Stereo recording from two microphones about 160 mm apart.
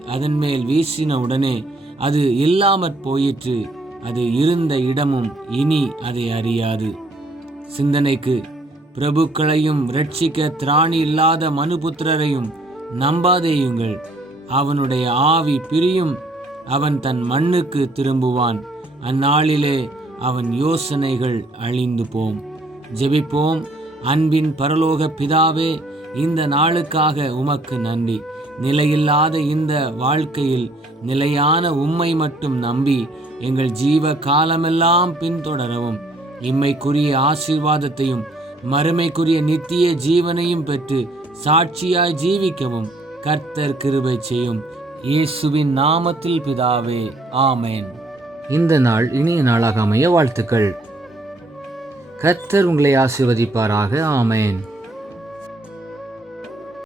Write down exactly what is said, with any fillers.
அதன் மேல் வீசின உடனே அது இல்லாமற் போயிற்று. அது இருந்த இடமும் இனி அதை அறியாது. சிந்தனைக்கு, பிரபுக்களையும் இரட்சிக்க திராணி இல்லாத மனுபுத்திரரையும் நம்பாதேயுங்கள். அவனுடைய ஆவி பிரியும், அவன் தன் மண்ணுக்கு திரும்புவான். அந்நாளிலே அவன் யோசனைகள் அழிந்து போம். ஜெபிப்போம். அன்பின் பரலோக பிதாவே, இந்த நாளுக்காக உமக்கு நன்றி. நிலையில்லாத இந்த வாழ்க்கையில் நிலையான உம்மை மட்டும் நம்பி எங்கள் ஜீவ காலமெல்லாம் பின்தொடரவும், இம்மைக்குரிய ஆசீர்வாதத்தையும் மறுமைக்குரிய நித்திய ஜீவனையும் பெற்று சாட்சியாய் ஜீவிக்கவும் கர்த்தர் கிருபை செய்யும். இயேசுவின் நாமத்தில் பிதாவே, ஆமேன். இந்த நாள் இனிய நாளாக அமைய வாழ்த்துக்கள். கர்த்தர் உங்களை ஆசீர்வதிப்பாராக. ஆமேன்.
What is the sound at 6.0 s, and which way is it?
Speech, 35° right (ahead or behind).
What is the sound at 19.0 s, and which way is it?
Speech, 35° right (ahead or behind).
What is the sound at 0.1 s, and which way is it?
Speech, 35° right (ahead or behind).